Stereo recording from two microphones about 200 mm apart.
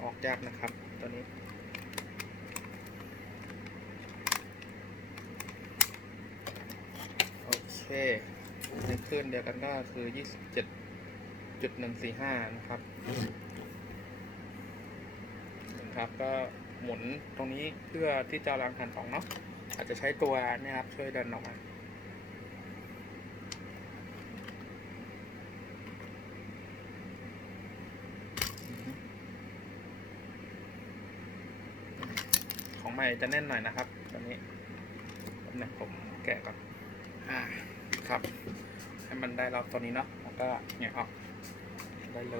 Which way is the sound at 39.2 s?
45° left (ahead or behind).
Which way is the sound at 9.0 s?
45° left (ahead or behind).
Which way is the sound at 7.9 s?
15° right (ahead or behind).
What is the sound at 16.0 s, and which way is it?
Speech, 40° left (ahead or behind).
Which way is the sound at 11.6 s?
45° left (ahead or behind).